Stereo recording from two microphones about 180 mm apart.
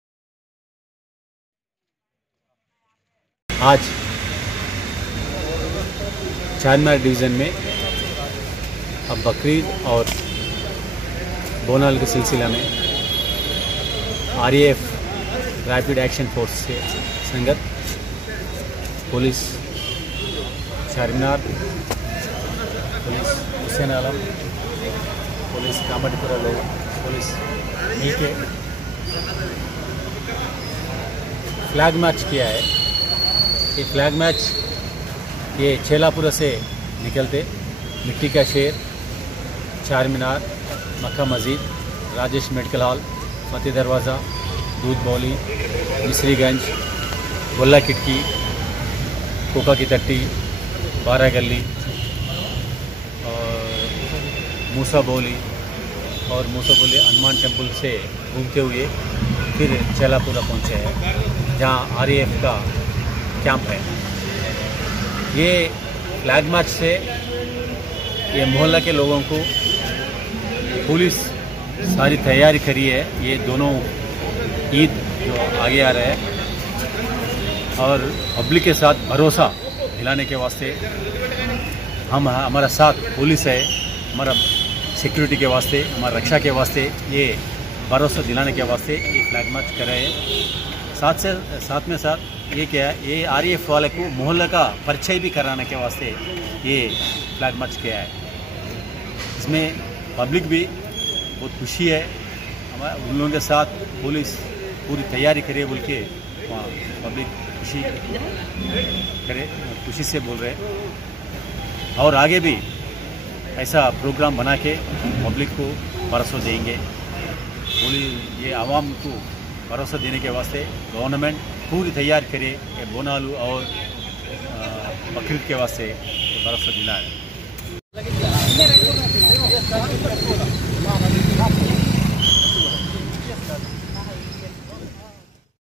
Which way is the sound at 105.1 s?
20° left (ahead or behind).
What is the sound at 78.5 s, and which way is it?
Speech, 10° left (ahead or behind).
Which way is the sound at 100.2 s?
20° left (ahead or behind).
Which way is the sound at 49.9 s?
5° left (ahead or behind).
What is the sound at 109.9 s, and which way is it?
Speech, 15° left (ahead or behind).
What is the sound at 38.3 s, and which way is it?
Speech, 5° left (ahead or behind).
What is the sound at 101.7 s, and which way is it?
Speech, 20° left (ahead or behind).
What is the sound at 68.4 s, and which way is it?
Speech, 5° left (ahead or behind).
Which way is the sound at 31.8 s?
10° left (ahead or behind).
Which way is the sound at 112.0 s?
20° left (ahead or behind).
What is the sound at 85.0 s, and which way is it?
Speech, 15° left (ahead or behind).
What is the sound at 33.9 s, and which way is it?
Speech, 5° left (ahead or behind).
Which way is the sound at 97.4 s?
15° left (ahead or behind).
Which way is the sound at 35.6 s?
5° left (ahead or behind).